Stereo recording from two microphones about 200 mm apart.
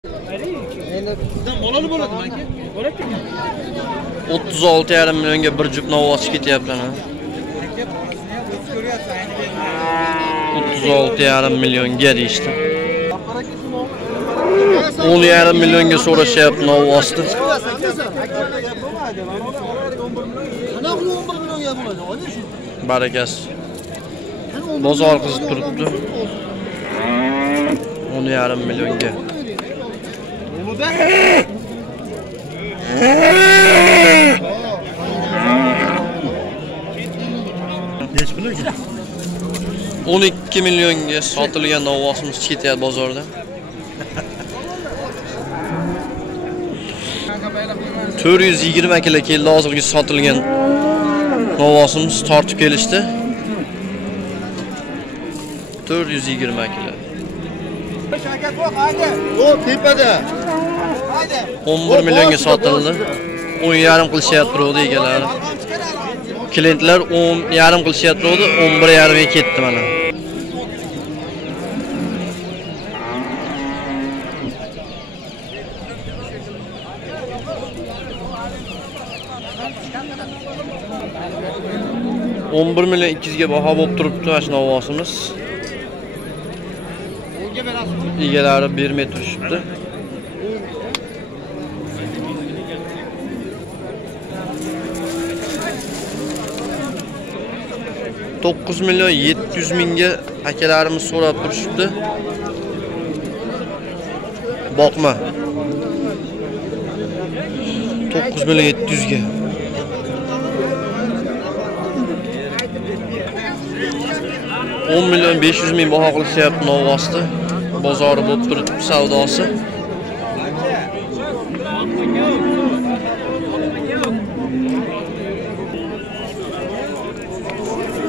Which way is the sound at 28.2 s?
5° left (ahead or behind).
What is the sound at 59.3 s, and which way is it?
Speech, 40° left (ahead or behind).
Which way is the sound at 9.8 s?
10° left (ahead or behind).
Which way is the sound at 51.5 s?
Centre (ahead or behind).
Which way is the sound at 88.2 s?
Centre (ahead or behind).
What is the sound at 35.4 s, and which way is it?
Cattle, 20° right (ahead or behind).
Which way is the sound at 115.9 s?
20° right (ahead or behind).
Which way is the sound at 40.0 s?
Centre (ahead or behind).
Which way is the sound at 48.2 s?
5° right (ahead or behind).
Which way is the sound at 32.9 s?
55° right (ahead or behind).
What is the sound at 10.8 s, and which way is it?
Speech, 5° right (ahead or behind).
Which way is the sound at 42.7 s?
Centre (ahead or behind).